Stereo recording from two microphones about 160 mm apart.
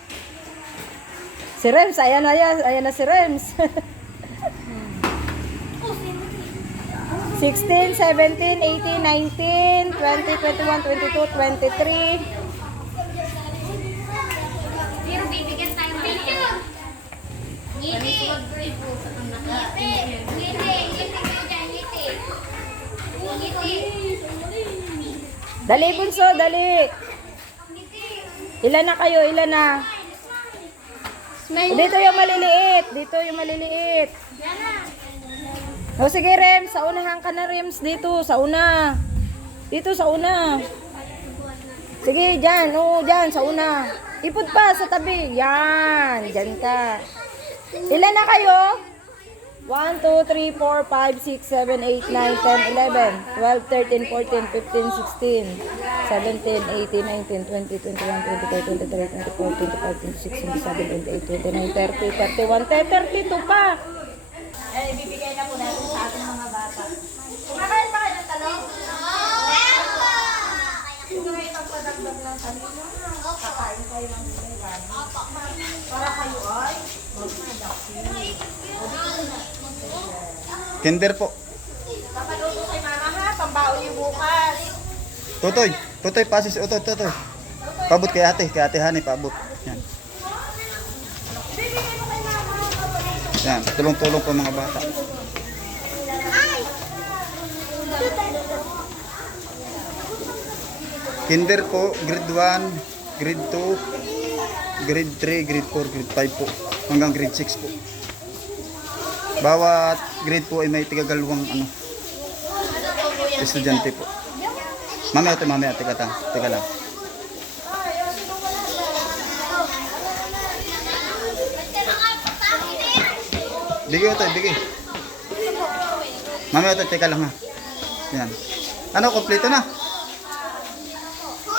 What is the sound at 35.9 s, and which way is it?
A woman's voice, 25° right (ahead or behind).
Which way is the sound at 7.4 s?
30° right (ahead or behind).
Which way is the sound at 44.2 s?
25° right (ahead or behind).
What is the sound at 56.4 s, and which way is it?
A woman's voice, 30° right (ahead or behind).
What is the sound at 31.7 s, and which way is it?
A woman's voice, 25° right (ahead or behind).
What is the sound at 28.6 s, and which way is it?
A woman's voice, 30° right (ahead or behind).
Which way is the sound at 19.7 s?
80° left.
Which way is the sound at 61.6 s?
30° right (ahead or behind).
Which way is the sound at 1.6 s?
30° right (ahead or behind).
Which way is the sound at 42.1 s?
25° right (ahead or behind).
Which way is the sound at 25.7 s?
25° right (ahead or behind).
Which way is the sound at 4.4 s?
25° right (ahead or behind).